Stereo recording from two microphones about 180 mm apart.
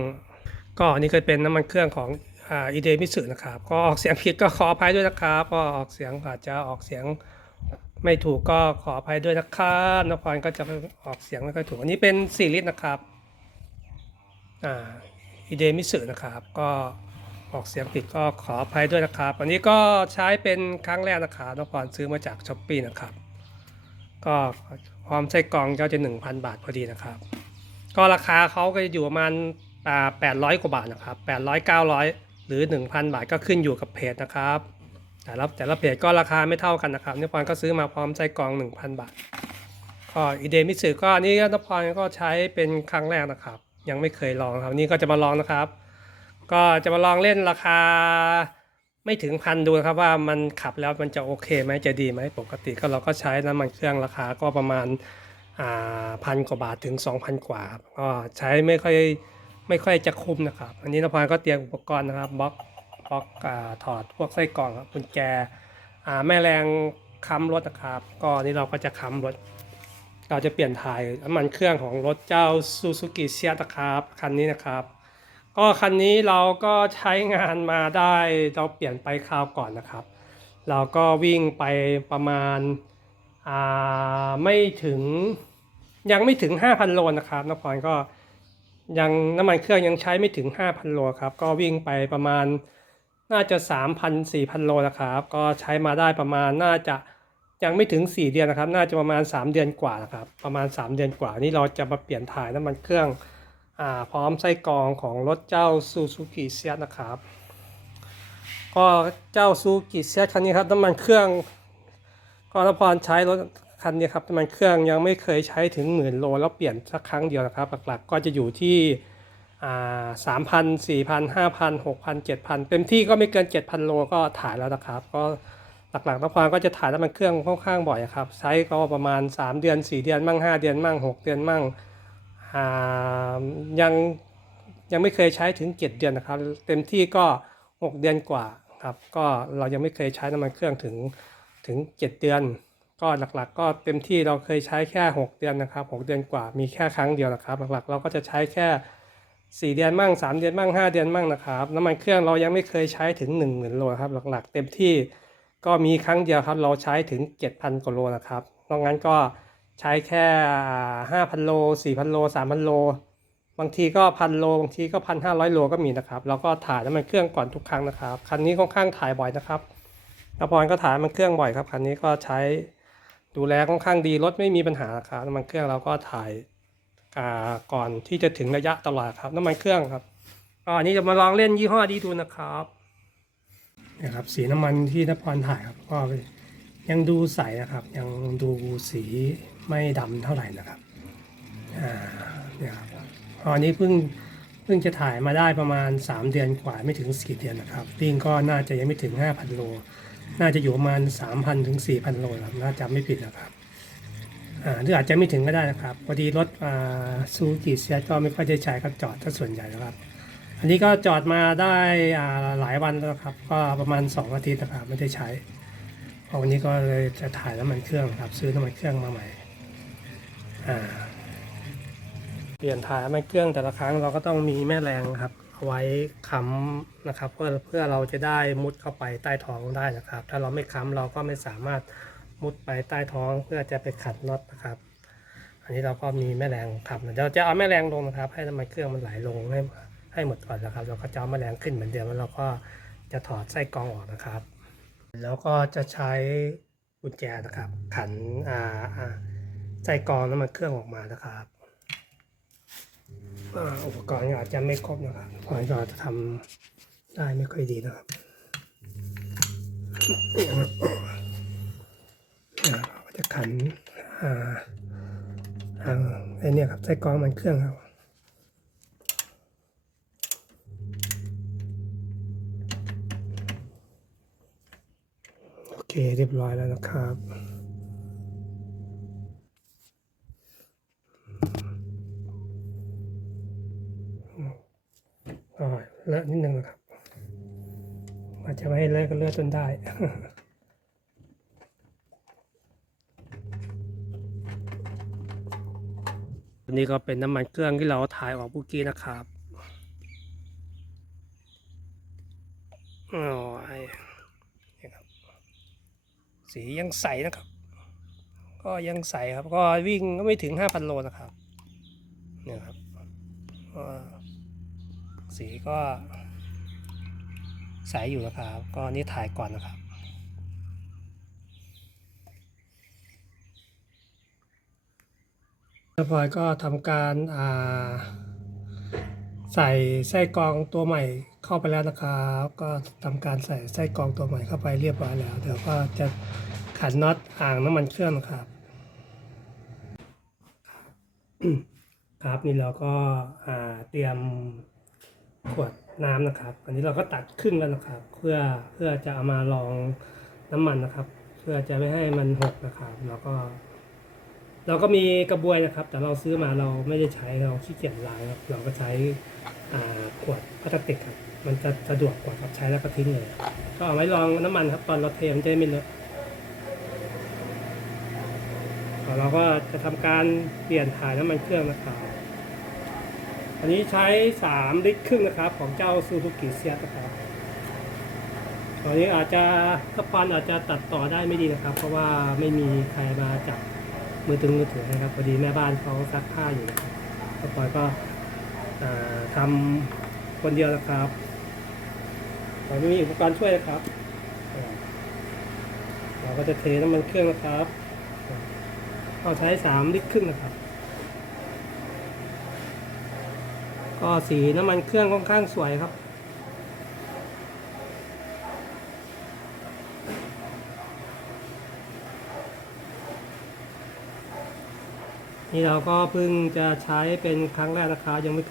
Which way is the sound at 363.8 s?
35° left (ahead or behind).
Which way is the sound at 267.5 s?
10° left (ahead or behind).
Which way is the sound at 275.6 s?
20° right (ahead or behind).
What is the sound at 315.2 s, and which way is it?
Speech, 5° right (ahead or behind).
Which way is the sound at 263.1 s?
5° left (ahead or behind).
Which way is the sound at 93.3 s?
10° left (ahead or behind).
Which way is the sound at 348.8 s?
35° left (ahead or behind).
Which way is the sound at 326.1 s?
Centre (ahead or behind).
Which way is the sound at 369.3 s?
50° left (ahead or behind).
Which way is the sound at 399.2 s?
40° left (ahead or behind).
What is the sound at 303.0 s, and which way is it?
Speech, 5° right (ahead or behind).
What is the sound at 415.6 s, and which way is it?
Speech, 35° left (ahead or behind).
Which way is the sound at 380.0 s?
40° left (ahead or behind).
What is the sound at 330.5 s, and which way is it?
Speech, 5° left (ahead or behind).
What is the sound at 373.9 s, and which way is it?
Speech, 55° left (ahead or behind).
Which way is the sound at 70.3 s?
Centre (ahead or behind).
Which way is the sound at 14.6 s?
Centre (ahead or behind).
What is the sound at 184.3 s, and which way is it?
Speech, 10° left (ahead or behind).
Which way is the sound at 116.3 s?
10° left (ahead or behind).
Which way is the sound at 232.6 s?
15° left (ahead or behind).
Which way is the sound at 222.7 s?
10° left (ahead or behind).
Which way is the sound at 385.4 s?
45° left (ahead or behind).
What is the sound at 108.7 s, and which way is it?
Speech, 5° left (ahead or behind).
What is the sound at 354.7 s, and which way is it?
Speech, 35° left (ahead or behind).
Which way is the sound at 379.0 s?
55° left (ahead or behind).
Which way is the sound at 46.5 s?
Centre (ahead or behind).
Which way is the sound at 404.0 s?
35° left (ahead or behind).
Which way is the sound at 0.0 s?
Centre (ahead or behind).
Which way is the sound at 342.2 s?
45° left (ahead or behind).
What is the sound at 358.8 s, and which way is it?
Speech, 40° left (ahead or behind).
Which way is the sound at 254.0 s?
20° left (ahead or behind).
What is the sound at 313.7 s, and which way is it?
Speech, centre (ahead or behind).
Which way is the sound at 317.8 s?
Centre (ahead or behind).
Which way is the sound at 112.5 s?
10° left (ahead or behind).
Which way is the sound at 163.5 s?
10° left (ahead or behind).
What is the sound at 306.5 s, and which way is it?
Speech, centre (ahead or behind).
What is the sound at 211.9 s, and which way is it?
A man's voice, centre (ahead or behind).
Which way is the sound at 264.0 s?
Centre (ahead or behind).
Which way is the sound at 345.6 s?
35° left (ahead or behind).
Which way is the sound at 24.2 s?
5° left (ahead or behind).